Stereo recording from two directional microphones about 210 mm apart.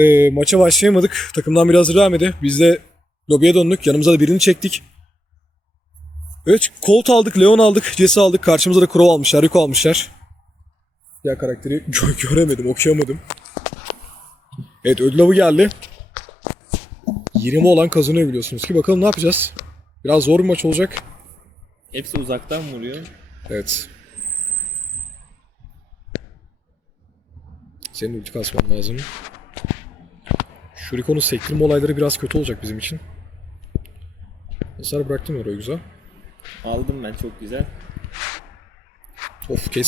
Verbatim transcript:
E, maça başlayamadık. Takımdan biri hazır vermedi. Biz de lobiye döndük. Yanımıza da birini çektik. Evet, Colt aldık, Leon aldık, Jesse aldık. Karşımıza da Crow almışlar, Rico almışlar. Ya karakteri gö- göremedim, okuyamadım. Evet, ödül avı geldi. yirmi olan kazanıyor biliyorsunuz ki. Bakalım ne yapacağız? Biraz zor bir maç olacak. Hepsi uzaktan vuruyor. Evet. Senin ulti kasman lazım. Şu Rico'nun sektirme olayları biraz kötü olacak bizim için. Hasar bıraktım oraya güzel. Aldım ben, çok güzel. Of, kes.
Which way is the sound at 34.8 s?
Centre (ahead or behind).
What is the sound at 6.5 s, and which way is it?
Speech, 5° left (ahead or behind).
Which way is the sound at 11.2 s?
10° right (ahead or behind).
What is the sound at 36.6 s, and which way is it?
Speech, 45° right (ahead or behind).